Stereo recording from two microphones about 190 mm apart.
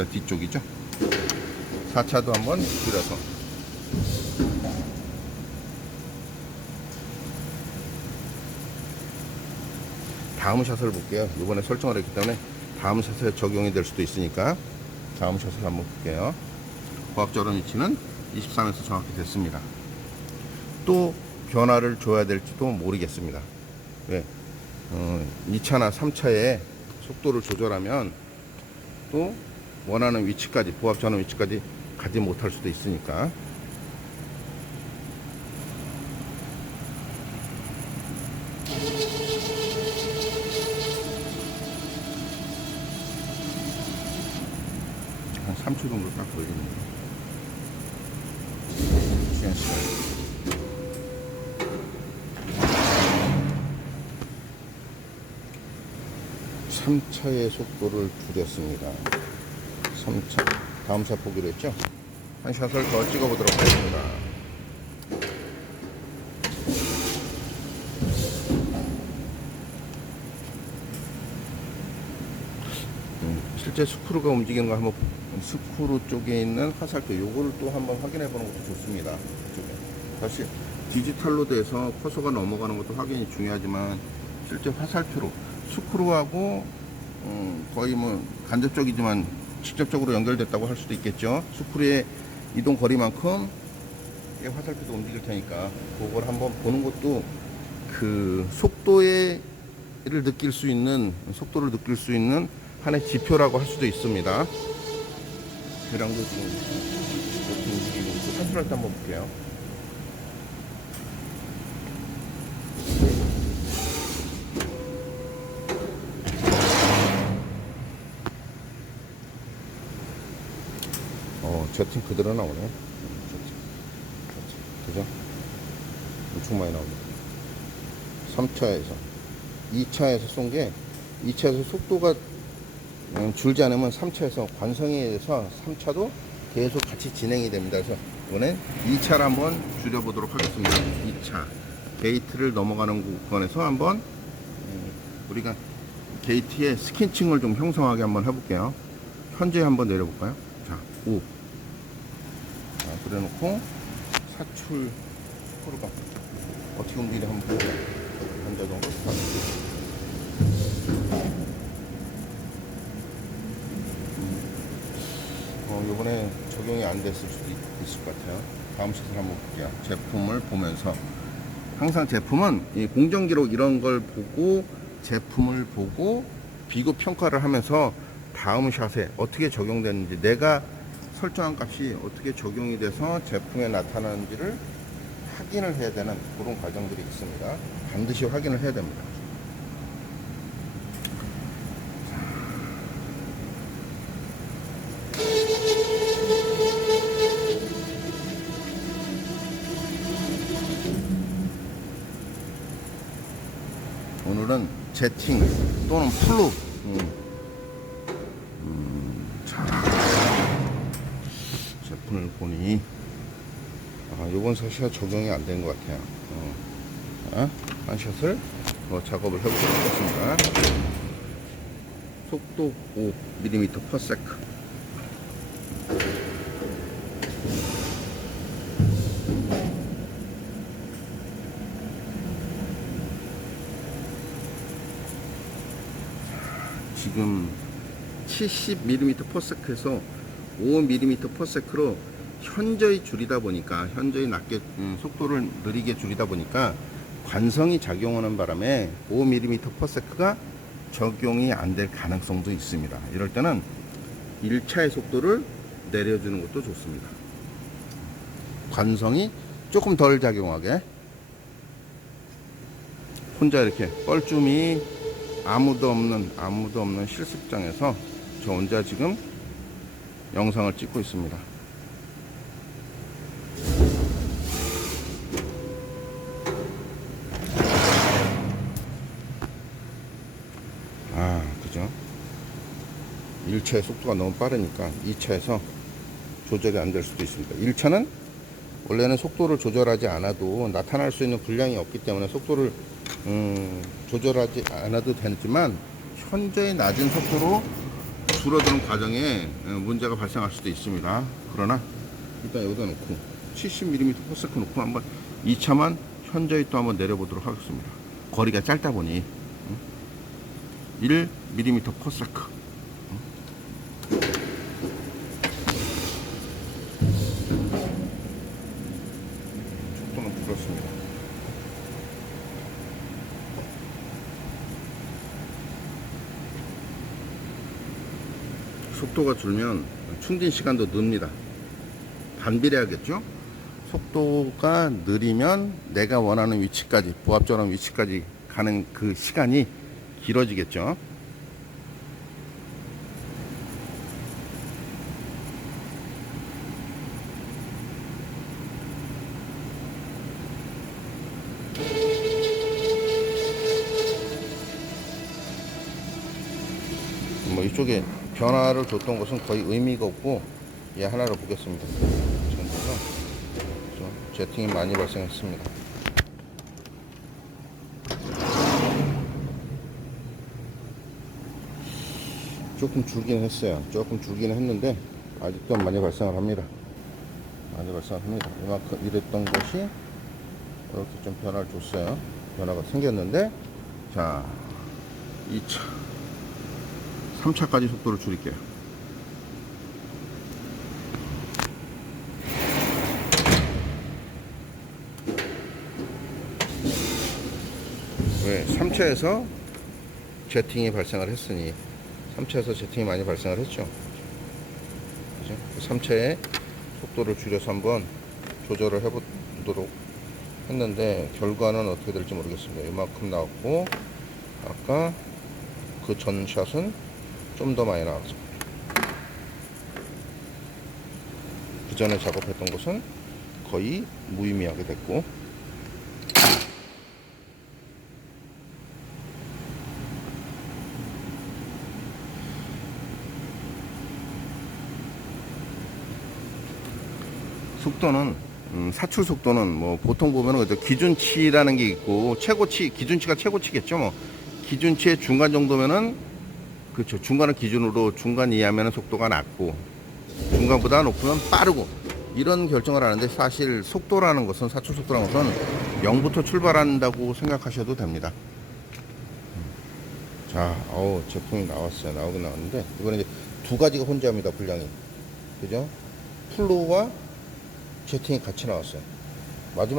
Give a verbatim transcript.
뒤쪽이죠. 사 차도 한번 줄여서 다음 샷을 볼게요. 이번에 설정을 했기 때문에 다음 샷에 적용이 될 수도 있으니까 다음 샷을 한번 볼게요. 과학적으로 위치는 이십삼에서 정확히 됐습니다. 또 변화를 줘야 될지도 모르겠습니다. 왜? 어, 이 차나 삼 차에 속도를 조절하면 또 원하는 위치까지, 부합전환 위치까지 가지 못할 수도 있으니까. 한 삼 초 정도 딱 걸리네요. 시간 시간. 삼 차의 속도를 줄였습니다. 삼 차. 다음 샷 보기로 했죠? 한 샷을 더 찍어보도록 하겠습니다. 음, 실제 스크루가 움직이는 거 한번, 스크루 쪽에 있는 화살표, 요거를 또 한번 확인해 보는 것도 좋습니다. 이쪽에. 사실 디지털로 돼서 커서가 넘어가는 것도 확인이 중요하지만 실제 화살표로 스크루하고 음, 거의 뭐 간접적이지만 직접적으로 연결됐다고 할 수도 있겠죠. 스크루의 이동 거리만큼 화살표도 움직일 테니까 그걸 한번 보는 것도 그 속도를 느낄 수 있는, 속도를 느낄 수 있는 하나의 지표라고 할 수도 있습니다. 배랑도 지금 이렇게 움직이고 있고, 사출할 때 한번 볼게요. 어, 제팅 그대로 나오네. 그죠? 엄청 많이 나옵니다. 삼 차에서 이 차에서 쏜 게 이 차에서 속도가 줄지 않으면 삼 차에서 관성에 의해서 삼 차도 계속 같이 진행이 됩니다. 그래서 이번엔 이 차를 한번 줄여보도록 하겠습니다. 이 차 게이트를 넘어가는 구간에서 한번 우리가 게이트의 스킨칭을 좀 형성하게 한번 해볼게요. 현재 한번 내려볼까요? 자, 오. 자, 그래놓고 사출 스크루가 어떻게 움직이는지 한번 보고 한자 정도 스타트. 어, 요번에 적용이 안 됐을 수도 있, 있을 것 같아요. 다음 샷을 한번 볼게요. 제품을 보면서 항상 제품은 이 공정기록 이런 걸 보고 제품을 보고 비교 평가를 하면서 다음 샷에 어떻게 적용됐는지, 내가 설정한 값이 어떻게 적용이 돼서 제품에 나타나는지를 확인을 해야 되는 그런 과정들이 있습니다. 반드시 확인을 해야 됩니다. 오늘은 제팅 또는 플루 음. 음, 자, 제품을 보니 아, 요번 샷이 적용이 안 된 것 같아요. 어. 자, 한 샷을 더 작업을 해보도록 하겠습니다. 속도 오 밀리미터 퍼 세컨드. 지금 칠십 밀리미터 퍼 세컨드에서 오 밀리미터 퍼 세컨드로 현저히 줄이다 보니까, 현저히 낮게 음, 속도를 느리게 줄이다 보니까 관성이 작용하는 바람에 오 밀리미터 퍼 세컨드가 적용이 안 될 가능성도 있습니다. 이럴 때는 일 차의 속도를 내려주는 것도 좋습니다. 관성이 조금 덜 작용하게. 혼자 이렇게 뻘쭘히 아무도 없는 아무도 없는 실습장에서 저 혼자 지금 영상을 찍고 있습니다. 아, 그죠? 일 차의 속도가 너무 빠르니까 이 차에서 조절이 안 될 수도 있습니다. 일 차는 원래는 속도를 조절하지 않아도 나타날 수 있는 분량이 없기 때문에 속도를 음, 조절하지 않아도 되지만 현재의 낮은 속도로 줄어드는 과정에 문제가 발생할 수도 있습니다. 그러나 일단 여기다 놓고 칠십 밀리미터 퍼 세컨드 놓고 한번 이 차만 현저히 또 한번 내려보도록 하겠습니다. 거리가 짧다 보니 일 밀리미터 퍼 세컨드. 속도는 불었습니다. 속도가 줄면 충진 시간도 늡니다. 반비례하겠죠? 속도가 느리면 내가 원하는 위치까지, 부합적인 위치까지 가는 그 시간이 길어지겠죠? 뭐 이쪽에 변화를 줬던 것은 거의 의미가 없고 얘 하나를 보겠습니다. 제팅이 많이 발생했습니다. 조금 줄긴 했어요. 조금 줄긴 했는데 아직도 많이 발생을 합니다. 많이 발생을 합니다. 이만큼 이랬던 것이 이렇게 좀 변화를 줬어요. 변화가 생겼는데, 자, 이 차 삼 차까지 속도를 줄일게요. 왜? 삼 차에서 제팅이 발생을 했으니 삼 차에서 제팅이 많이 발생을 했죠. 그죠? 삼 차의 속도를 줄여서 한번 조절을 해보도록 했는데 결과는 어떻게 될지 모르겠습니다. 이만큼 나왔고 아까 그 전 샷은 좀 더 많이 나왔죠. 그 전에 작업했던 것은 거의 무의미하게 됐고, 속도는 음, 사출 속도는 뭐 보통 보면은 기준치라는 게 있고 최고치, 기준치가 최고치겠죠. 뭐 기준치의 중간 정도면은 그렇죠. 중간을 기준으로 중간 이하면은 속도가 낮고 중간보다 높으면 빠르고 이런 결정을 하는데, 사실 속도라는 것은 사출 속도라는 것은 영부터 출발한다고 생각하셔도 됩니다. 자, 어우 제품이 나왔어요. 나오긴 나왔는데 이번에 이제 두 가지가 혼자입니다. 분량이, 그죠? 플로우와 제팅이 같이 나왔어요. 마지막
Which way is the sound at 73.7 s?
5° left (ahead or behind).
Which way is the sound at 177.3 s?
10° left (ahead or behind).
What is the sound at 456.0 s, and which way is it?
Speech, 10° left (ahead or behind).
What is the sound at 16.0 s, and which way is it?
Speech, 10° right (ahead or behind).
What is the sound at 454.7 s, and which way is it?
A man's voice, 25° left (ahead or behind).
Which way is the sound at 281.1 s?
Centre (ahead or behind).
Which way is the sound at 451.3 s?
25° left (ahead or behind).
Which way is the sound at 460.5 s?
5° right (ahead or behind).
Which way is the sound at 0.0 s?
5° right (ahead or behind).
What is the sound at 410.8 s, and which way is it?
Speech, centre (ahead or behind).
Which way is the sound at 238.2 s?
10° left (ahead or behind).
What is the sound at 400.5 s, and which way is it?
Speech, 5° left (ahead or behind).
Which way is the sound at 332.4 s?
10° left (ahead or behind).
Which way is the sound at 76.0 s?
10° left (ahead or behind).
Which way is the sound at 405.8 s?
5° left (ahead or behind).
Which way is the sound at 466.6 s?
10° right (ahead or behind).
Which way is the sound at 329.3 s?
10° left (ahead or behind).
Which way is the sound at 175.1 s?
20° left (ahead or behind).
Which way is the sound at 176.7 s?
30° left (ahead or behind).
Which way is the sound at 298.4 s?
Centre (ahead or behind).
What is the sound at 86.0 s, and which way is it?
Speech, 10° left (ahead or behind).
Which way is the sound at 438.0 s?
15° left (ahead or behind).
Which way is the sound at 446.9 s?
5° left (ahead or behind).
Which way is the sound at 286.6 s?
15° right (ahead or behind).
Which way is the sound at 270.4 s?
5° left (ahead or behind).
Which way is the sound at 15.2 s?
20° right (ahead or behind).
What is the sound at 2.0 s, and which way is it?
Speech, 5° right (ahead or behind).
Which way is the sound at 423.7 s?
5° left (ahead or behind).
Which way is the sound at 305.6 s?
5° right (ahead or behind).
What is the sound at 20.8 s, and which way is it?
Speech, 5° right (ahead or behind).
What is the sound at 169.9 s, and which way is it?
Speech, 20° left (ahead or behind).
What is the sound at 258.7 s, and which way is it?
Speech, 25° left (ahead or behind).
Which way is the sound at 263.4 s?
10° left (ahead or behind).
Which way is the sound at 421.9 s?
5° left (ahead or behind).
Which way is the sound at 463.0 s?
5° right (ahead or behind).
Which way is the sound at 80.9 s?
15° left (ahead or behind).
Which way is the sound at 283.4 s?
10° right (ahead or behind).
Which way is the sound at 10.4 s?
5° right (ahead or behind).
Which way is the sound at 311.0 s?
5° right (ahead or behind).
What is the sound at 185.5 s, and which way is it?
Speech, 15° left (ahead or behind).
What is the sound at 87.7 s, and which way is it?
Speech, 20° left (ahead or behind).